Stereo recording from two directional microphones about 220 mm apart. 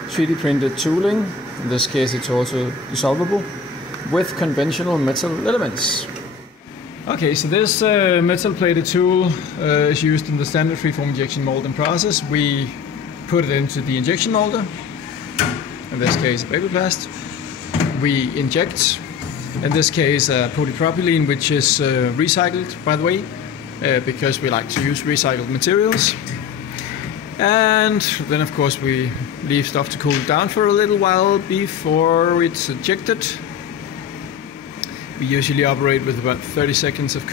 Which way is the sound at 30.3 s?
45° left (ahead or behind).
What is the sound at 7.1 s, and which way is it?
Speech, 15° left (ahead or behind).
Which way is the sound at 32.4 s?
20° left (ahead or behind).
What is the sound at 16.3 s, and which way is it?
Speech, 20° left (ahead or behind).